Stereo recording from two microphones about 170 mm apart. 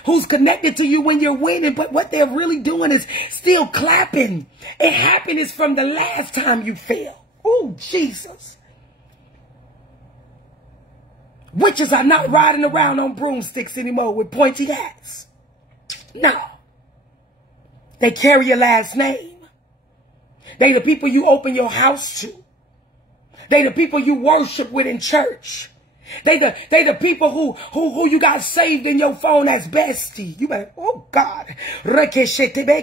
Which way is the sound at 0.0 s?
30° left (ahead or behind).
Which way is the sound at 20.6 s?
30° left (ahead or behind).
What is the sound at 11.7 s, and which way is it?
Speech, 30° left (ahead or behind).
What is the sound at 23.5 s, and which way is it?
Speech, 30° left (ahead or behind).